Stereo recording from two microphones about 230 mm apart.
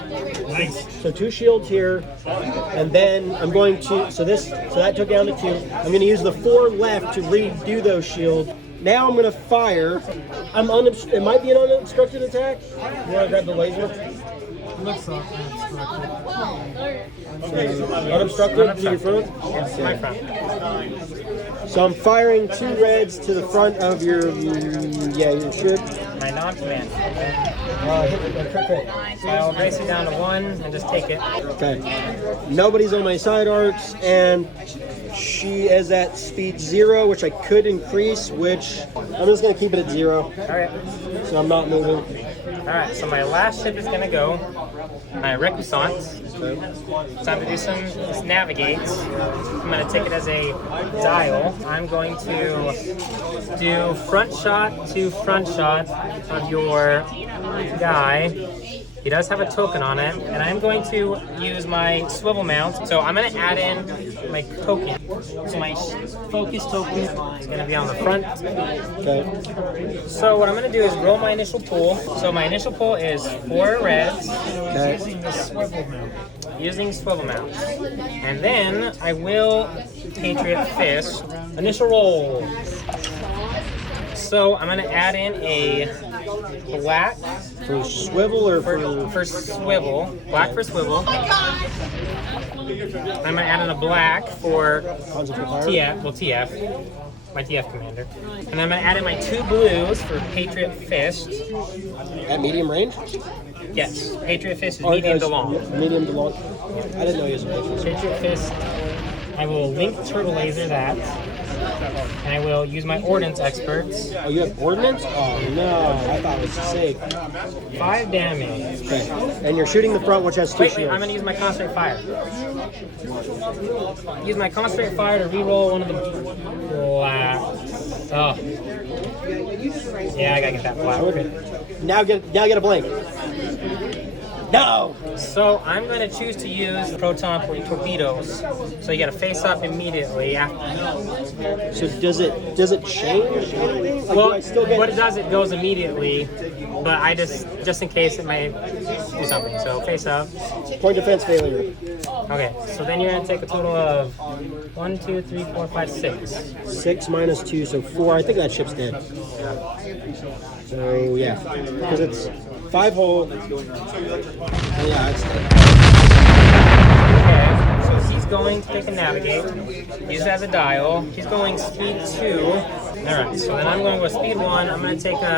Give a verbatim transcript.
Nice. So two shields here, and then I'm going to, so this, so that took down to two. I'm going to use the four left to redo those shields. Now I'm going to fire. I'm unobst- It might be an unobstructed attack. You want to grab the laser? Looks like unobstructed. Unobstructed to your front? Yes, my front. So I'm firing two reds to the front of your, yeah, your ship. My non-command. Uh, hit the crit crit. So I'll race it down to one and just take it. Okay. Nobody's on my side arcs, and she is at speed zero, which I could increase, which I'm just going to keep it at zero. All right. So I'm not moving. All right, so my last ship is going to go. My Recussance. It's time to do some, this navigates. I'm going to take it as a dial. I'm going to do front shot to front shot of your guy. He does have a token on it, and I'm going to use my swivel mount. So I'm going to add in my token. So my focus token is going to be on the front. Okay. So what I'm going to do is roll my initial pull. So my initial pull is four reds. Okay. Using the swivel mount. Using swivel mount. And then I will Patriot Fist. Initial roll. So I'm going to add in a black for swivel or for, for swivel. Black for swivel. I'm going to add in a black for T F, well T F, my T F commander. And I'm going to add in my two blues for Patriot Fist. At medium range? Yes, Patriot Fist is oh, medium to long. Medium to long? I didn't know he was a Patriot. Patriot Fist, I will link turtle laser that. And I will use my Ordnance Experts. Oh, you have Ordnance? Oh, no. I thought it was safe. Five damage. Okay. And you're shooting the front, which has two wait, shields. Wait, I'm going to use my Concentrate Fire. Use my Concentrate Fire to re-roll one of the blacks. Oh. Yeah, I got to get that black. Okay. Now get, now get a blank. No! So I'm going to choose to use proton torpedoes. So you got to face up immediately after. So does it does it change anything? Like, well, do I still get what it does, it goes immediately. But I just just in case it might do something. So face up. Point defense failure. Okay, so then you're going to take a total of one, two, three, four, five, six. Six minus two, so four. I think that ship's dead. Yeah. So yeah, because it's five hole. Oh, yeah, it's dead. Okay, so he's going to take a navigate. Use it as a dial. He's going speed two. All right, so then I'm going to go speed one. I'm going to take a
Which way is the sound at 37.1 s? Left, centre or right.
Centre.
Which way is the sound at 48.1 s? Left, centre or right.
Centre.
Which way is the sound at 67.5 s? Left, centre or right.
Centre.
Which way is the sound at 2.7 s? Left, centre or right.
Centre.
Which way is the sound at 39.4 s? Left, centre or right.
Centre.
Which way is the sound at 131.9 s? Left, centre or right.
Right.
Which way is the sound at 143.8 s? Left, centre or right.
Centre.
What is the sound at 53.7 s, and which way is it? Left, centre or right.
Speech, centre.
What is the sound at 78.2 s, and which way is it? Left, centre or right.
Speech, centre.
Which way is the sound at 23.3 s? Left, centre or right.
Centre.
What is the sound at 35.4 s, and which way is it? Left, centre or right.
Speech, centre.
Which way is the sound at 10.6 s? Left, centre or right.
Centre.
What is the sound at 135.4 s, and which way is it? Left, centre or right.
Speech, centre.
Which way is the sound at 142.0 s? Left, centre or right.
Centre.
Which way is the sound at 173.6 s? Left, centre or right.
Centre.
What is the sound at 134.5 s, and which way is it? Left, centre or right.
A man's voice, centre.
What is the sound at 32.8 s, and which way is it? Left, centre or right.
A man's voice, centre.